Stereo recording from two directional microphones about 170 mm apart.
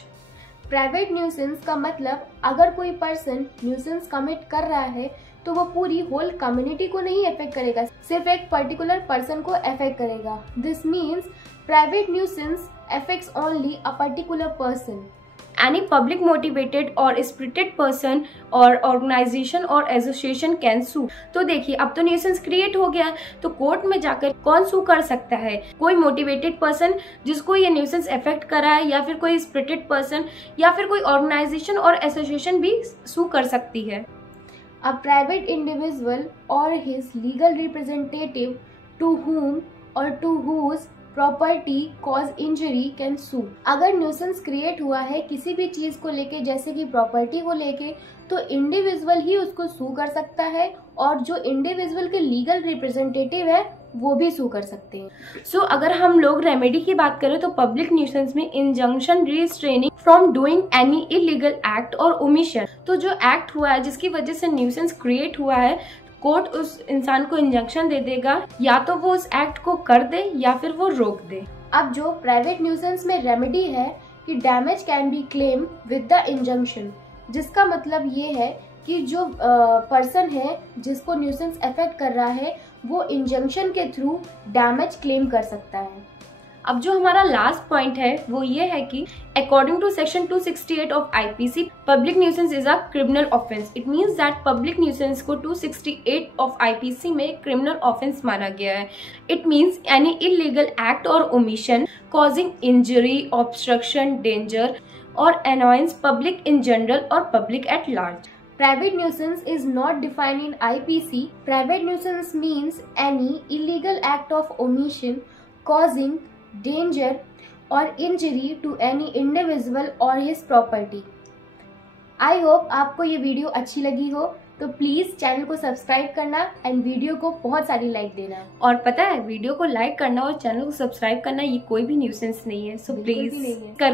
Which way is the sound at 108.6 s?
20° left (ahead or behind).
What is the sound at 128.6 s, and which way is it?
A woman's voice, 10° right (ahead or behind).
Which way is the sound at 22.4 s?
5° right (ahead or behind).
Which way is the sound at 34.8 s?
20° left (ahead or behind).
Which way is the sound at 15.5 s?
5° right (ahead or behind).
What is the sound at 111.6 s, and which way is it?
A woman's voice, 20° left (ahead or behind).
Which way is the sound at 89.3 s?
10° right (ahead or behind).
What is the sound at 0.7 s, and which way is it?
A child's voice, 20° left (ahead or behind).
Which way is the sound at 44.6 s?
20° left (ahead or behind).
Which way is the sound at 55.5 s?
5° right (ahead or behind).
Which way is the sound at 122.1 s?
20° left (ahead or behind).